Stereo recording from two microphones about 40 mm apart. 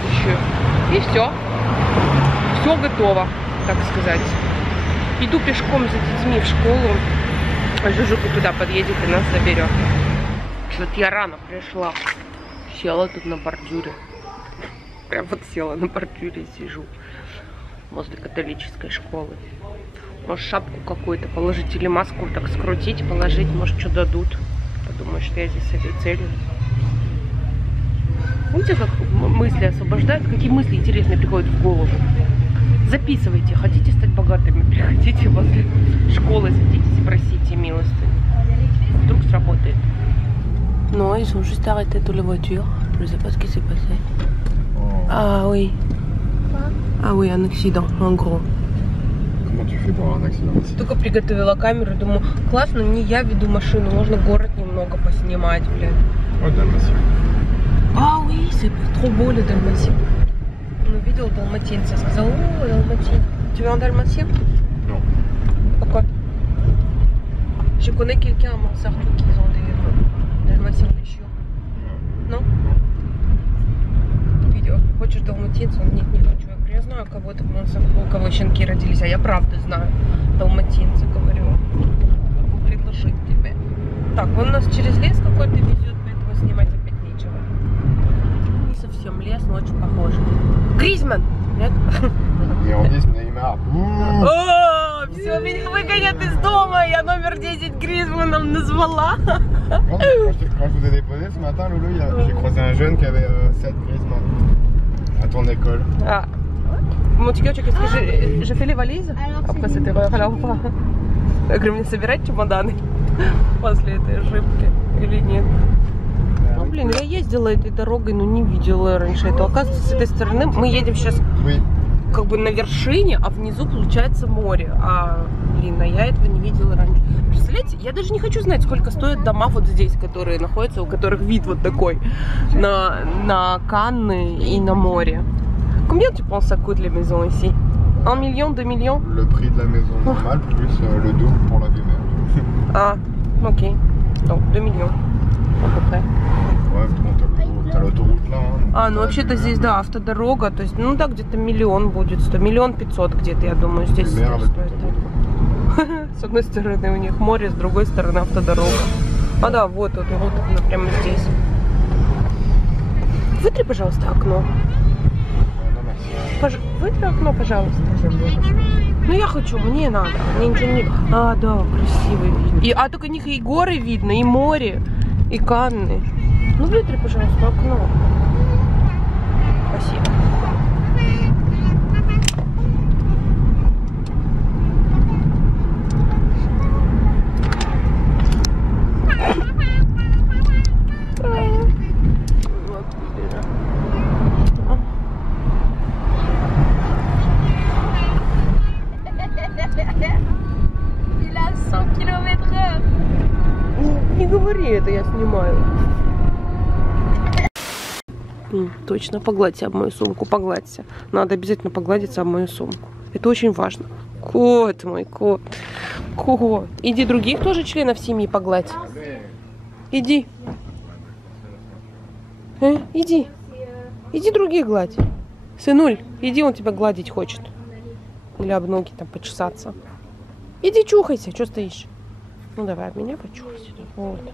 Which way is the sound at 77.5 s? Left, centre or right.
Centre.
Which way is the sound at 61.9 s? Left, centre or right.
Centre.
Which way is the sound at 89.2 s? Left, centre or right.
Centre.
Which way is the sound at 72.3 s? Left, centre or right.
Centre.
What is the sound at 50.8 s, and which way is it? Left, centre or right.
Speech, centre.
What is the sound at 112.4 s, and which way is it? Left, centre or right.
Speech, centre.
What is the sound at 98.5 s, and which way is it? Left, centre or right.
Speech, centre.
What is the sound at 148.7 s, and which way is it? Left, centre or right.
Speech, centre.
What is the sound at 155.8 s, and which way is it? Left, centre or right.
Speech, centre.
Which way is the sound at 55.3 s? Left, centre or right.
Centre.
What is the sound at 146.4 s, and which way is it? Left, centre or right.
Vehicle, centre.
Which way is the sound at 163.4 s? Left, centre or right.
Centre.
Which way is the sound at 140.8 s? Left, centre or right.
Centre.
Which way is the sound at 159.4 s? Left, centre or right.
Centre.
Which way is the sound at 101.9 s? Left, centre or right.
Left.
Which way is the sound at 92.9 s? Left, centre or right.
Left.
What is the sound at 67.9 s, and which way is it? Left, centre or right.
Speech, centre.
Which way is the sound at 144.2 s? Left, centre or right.
Centre.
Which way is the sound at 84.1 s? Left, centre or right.
Centre.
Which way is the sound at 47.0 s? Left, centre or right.
Centre.